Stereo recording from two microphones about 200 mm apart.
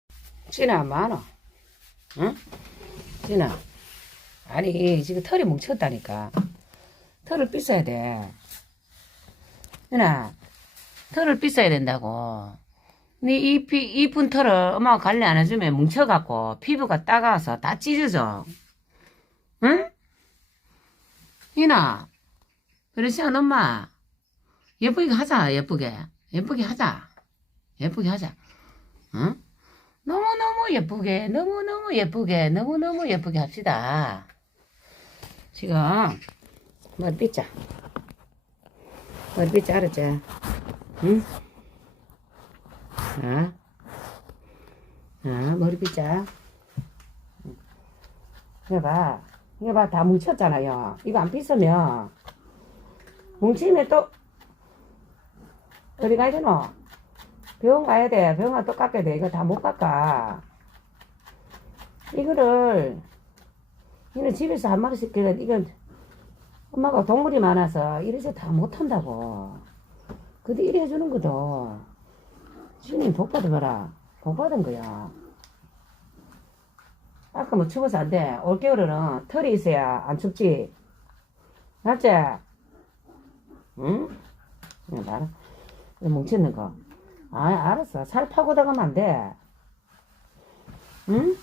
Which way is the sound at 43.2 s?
50° right (ahead or behind).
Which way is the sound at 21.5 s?
10° left (ahead or behind).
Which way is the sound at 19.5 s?
Centre (ahead or behind).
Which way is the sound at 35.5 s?
25° right (ahead or behind).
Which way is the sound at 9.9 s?
15° right (ahead or behind).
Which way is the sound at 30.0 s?
Centre (ahead or behind).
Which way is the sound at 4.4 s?
Centre (ahead or behind).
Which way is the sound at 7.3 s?
15° right (ahead or behind).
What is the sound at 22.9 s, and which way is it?
A woman's voice, centre (ahead or behind).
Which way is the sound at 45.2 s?
60° right (ahead or behind).